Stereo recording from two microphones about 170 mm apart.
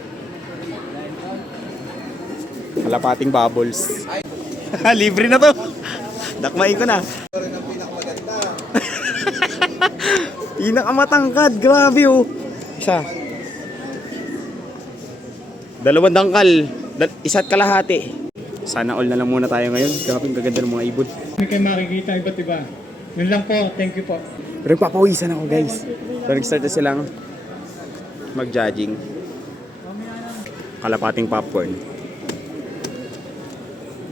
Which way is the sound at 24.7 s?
15° right (ahead or behind).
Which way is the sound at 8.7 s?
5° left (ahead or behind).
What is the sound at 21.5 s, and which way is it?
A man's voice, 50° left (ahead or behind).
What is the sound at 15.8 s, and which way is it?
Speech, 10° left (ahead or behind).